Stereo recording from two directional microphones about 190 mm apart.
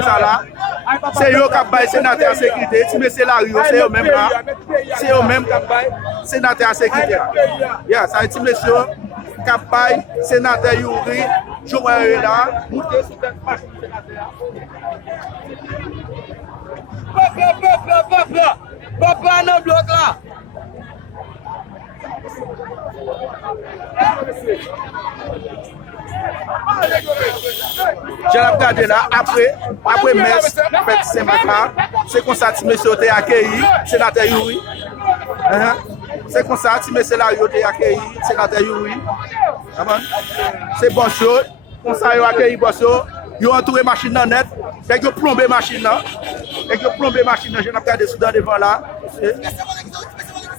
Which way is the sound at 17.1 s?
50° left (ahead or behind).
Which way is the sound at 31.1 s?
75° left (ahead or behind).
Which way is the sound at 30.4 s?
55° left (ahead or behind).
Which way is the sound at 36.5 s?
15° left (ahead or behind).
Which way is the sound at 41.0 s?
20° left (ahead or behind).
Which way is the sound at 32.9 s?
15° left (ahead or behind).